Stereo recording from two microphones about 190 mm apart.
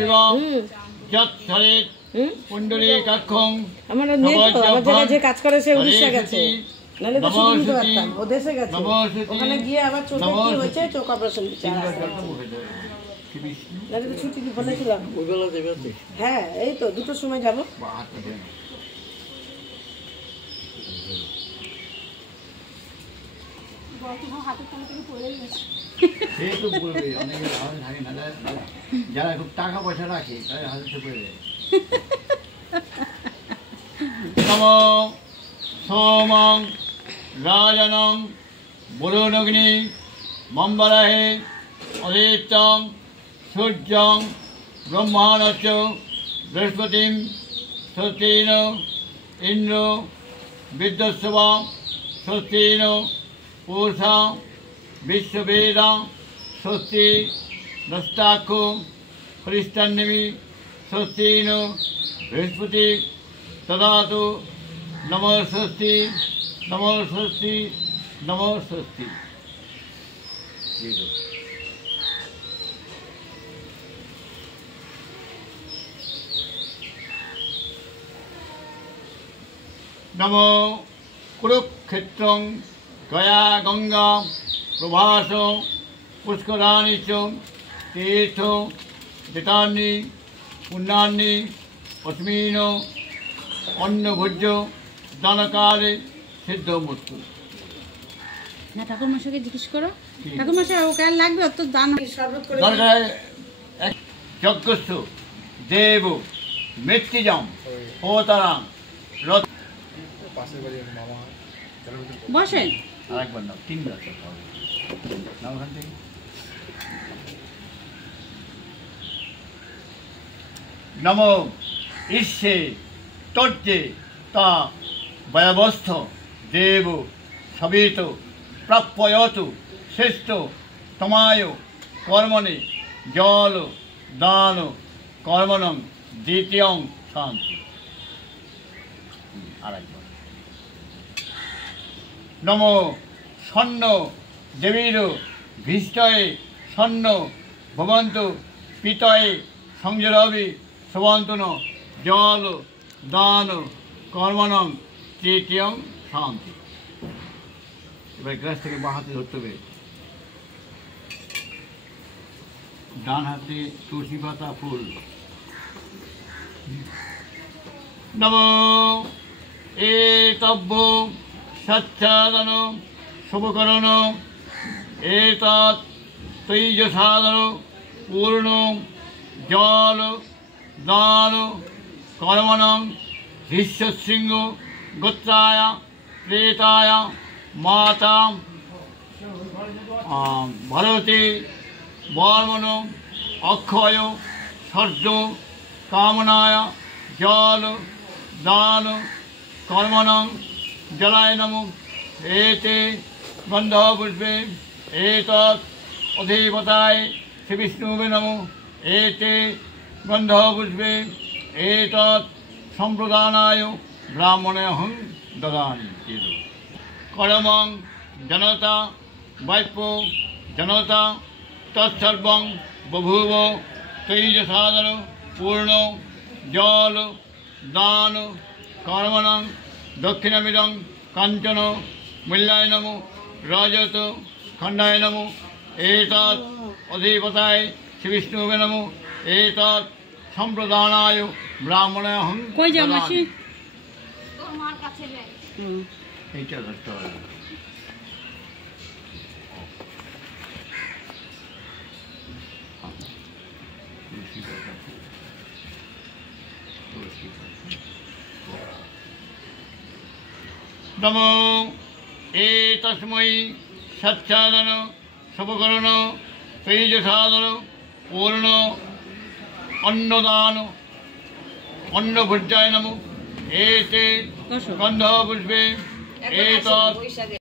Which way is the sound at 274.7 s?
20° right (ahead or behind).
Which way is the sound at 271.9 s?
20° right (ahead or behind).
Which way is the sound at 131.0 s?
15° right (ahead or behind).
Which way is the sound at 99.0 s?
60° right (ahead or behind).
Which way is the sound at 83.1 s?
20° right (ahead or behind).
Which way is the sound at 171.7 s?
15° right (ahead or behind).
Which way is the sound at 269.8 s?
20° right (ahead or behind).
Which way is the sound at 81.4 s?
20° right (ahead or behind).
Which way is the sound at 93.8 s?
20° right (ahead or behind).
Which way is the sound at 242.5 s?
70° right (ahead or behind).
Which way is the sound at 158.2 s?
10° right (ahead or behind).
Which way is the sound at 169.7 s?
20° right (ahead or behind).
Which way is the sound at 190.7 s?
15° right (ahead or behind).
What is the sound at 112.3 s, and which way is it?
Speech, 65° right (ahead or behind).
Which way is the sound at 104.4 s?
15° right (ahead or behind).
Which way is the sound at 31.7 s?
65° right (ahead or behind).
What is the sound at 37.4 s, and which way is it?
Speech, 25° right (ahead or behind).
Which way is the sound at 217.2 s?
20° right (ahead or behind).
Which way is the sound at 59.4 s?
15° right (ahead or behind).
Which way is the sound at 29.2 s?
30° right (ahead or behind).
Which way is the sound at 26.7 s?
65° right (ahead or behind).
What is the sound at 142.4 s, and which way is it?
A man's voice, 20° right (ahead or behind).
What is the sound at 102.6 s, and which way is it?
Speech, 20° right (ahead or behind).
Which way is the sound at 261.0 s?
25° right (ahead or behind).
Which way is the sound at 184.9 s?
15° right (ahead or behind).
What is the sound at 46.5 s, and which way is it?
A man's voice, 25° right (ahead or behind).